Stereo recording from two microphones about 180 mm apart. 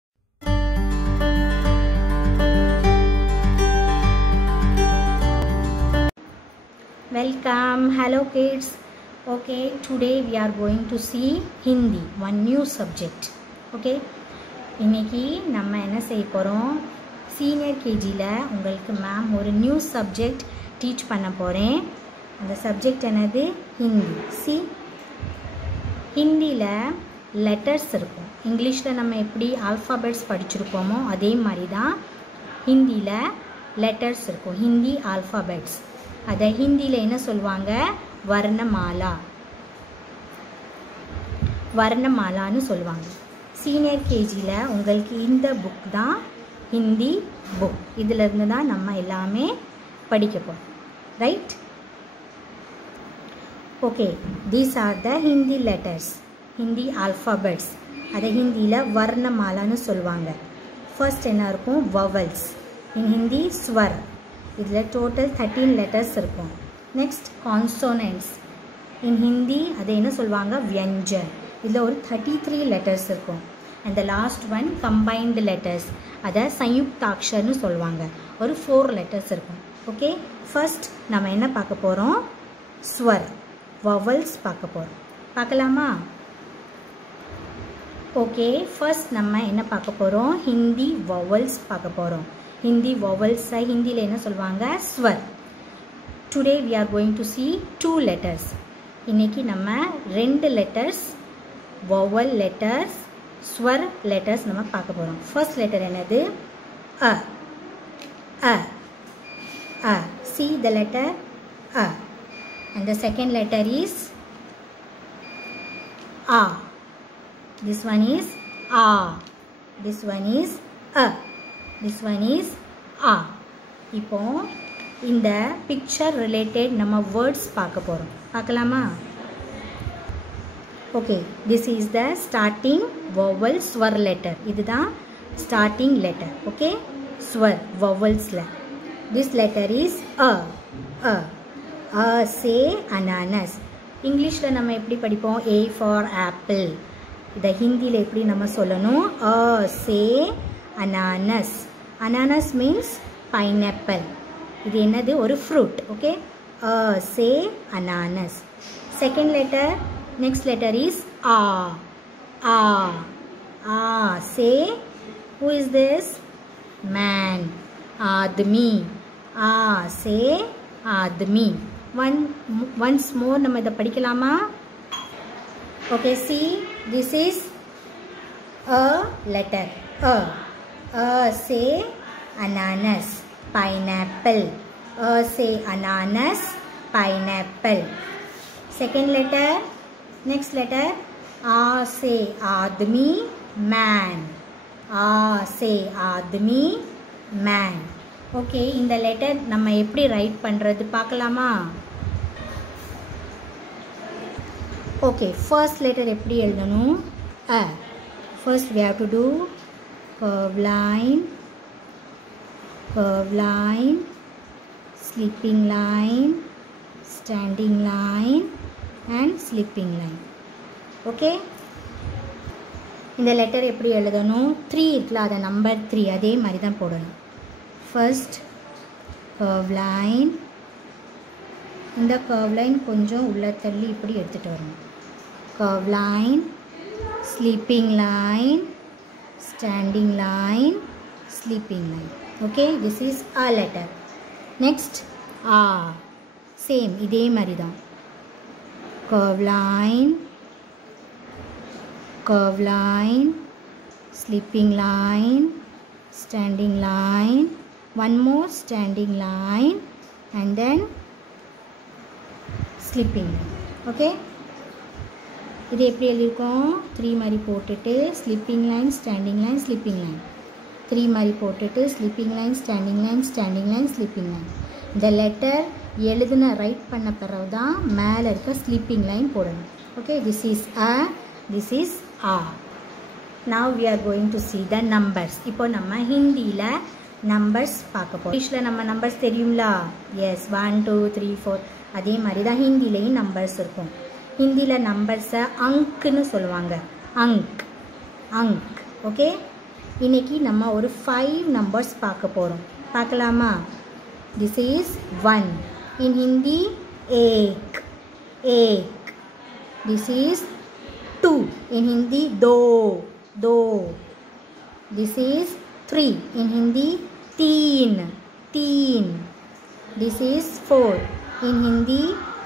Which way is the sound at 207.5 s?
25° right (ahead or behind).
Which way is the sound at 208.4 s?
35° right (ahead or behind).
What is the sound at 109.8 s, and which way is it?
A woman's voice, 15° right (ahead or behind).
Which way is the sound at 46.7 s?
10° right (ahead or behind).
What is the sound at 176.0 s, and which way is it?
A woman's voice, 10° right (ahead or behind).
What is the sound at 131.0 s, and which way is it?
A woman's voice, 15° right (ahead or behind).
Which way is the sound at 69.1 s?
10° right (ahead or behind).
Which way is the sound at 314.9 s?
20° right (ahead or behind).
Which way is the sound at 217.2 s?
30° right (ahead or behind).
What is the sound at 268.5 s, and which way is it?
A woman's voice, 30° right (ahead or behind).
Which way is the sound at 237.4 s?
40° right (ahead or behind).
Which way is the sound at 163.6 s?
15° right (ahead or behind).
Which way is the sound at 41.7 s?
10° right (ahead or behind).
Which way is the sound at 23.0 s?
10° right (ahead or behind).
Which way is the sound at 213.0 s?
35° right (ahead or behind).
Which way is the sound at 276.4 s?
20° right (ahead or behind).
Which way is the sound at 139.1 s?
15° right (ahead or behind).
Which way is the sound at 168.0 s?
Centre (ahead or behind).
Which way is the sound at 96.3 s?
10° right (ahead or behind).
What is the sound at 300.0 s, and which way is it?
A woman's voice, 20° right (ahead or behind).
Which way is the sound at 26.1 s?
5° right (ahead or behind).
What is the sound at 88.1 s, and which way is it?
A woman's voice, 10° right (ahead or behind).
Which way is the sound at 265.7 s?
30° right (ahead or behind).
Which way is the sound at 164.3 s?
10° right (ahead or behind).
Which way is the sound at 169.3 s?
15° right (ahead or behind).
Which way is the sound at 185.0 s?
20° right (ahead or behind).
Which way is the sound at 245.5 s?
40° right (ahead or behind).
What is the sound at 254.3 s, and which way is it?
A woman's voice, 40° right (ahead or behind).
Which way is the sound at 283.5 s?
15° right (ahead or behind).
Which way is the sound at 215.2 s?
35° right (ahead or behind).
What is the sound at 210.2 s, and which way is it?
Speech, 35° right (ahead or behind).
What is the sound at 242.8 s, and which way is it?
A woman's voice, 20° right (ahead or behind).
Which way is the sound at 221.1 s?
10° right (ahead or behind).